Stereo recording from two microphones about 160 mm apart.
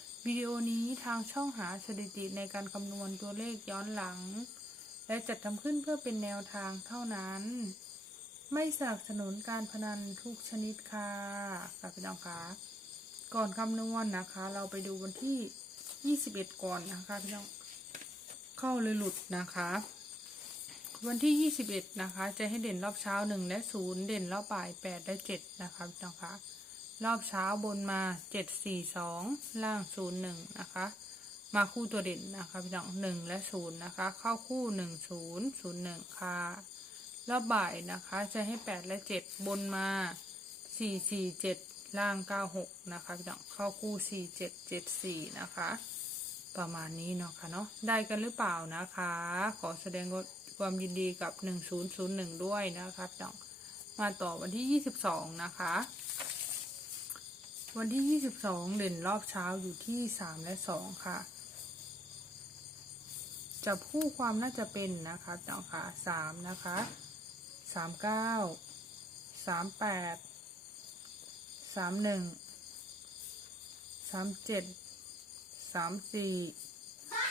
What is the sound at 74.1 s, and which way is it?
Speech, 20° right (ahead or behind).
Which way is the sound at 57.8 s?
5° right (ahead or behind).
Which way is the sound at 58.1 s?
15° right (ahead or behind).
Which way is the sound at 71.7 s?
20° right (ahead or behind).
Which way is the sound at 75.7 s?
20° right (ahead or behind).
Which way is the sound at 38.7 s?
5° right (ahead or behind).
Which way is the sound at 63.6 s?
20° right (ahead or behind).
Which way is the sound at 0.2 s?
10° right (ahead or behind).